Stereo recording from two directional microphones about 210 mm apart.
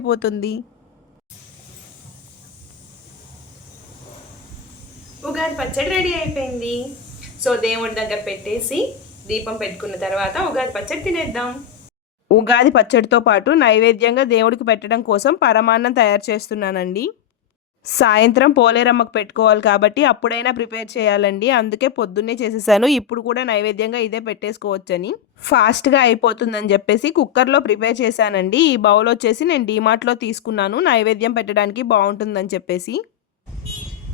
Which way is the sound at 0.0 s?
50° left (ahead or behind).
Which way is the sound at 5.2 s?
Centre (ahead or behind).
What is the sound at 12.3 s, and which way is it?
Speech, 55° left (ahead or behind).